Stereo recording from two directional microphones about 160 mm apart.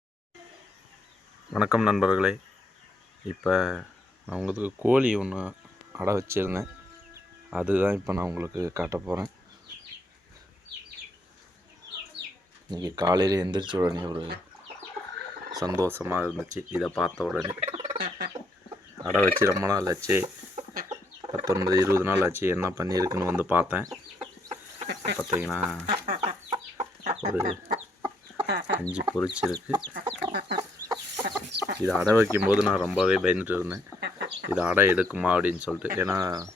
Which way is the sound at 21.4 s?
20° right (ahead or behind).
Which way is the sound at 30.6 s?
25° right (ahead or behind).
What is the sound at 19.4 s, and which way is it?
Speech, 20° right (ahead or behind).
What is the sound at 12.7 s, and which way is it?
Speech, 25° right (ahead or behind).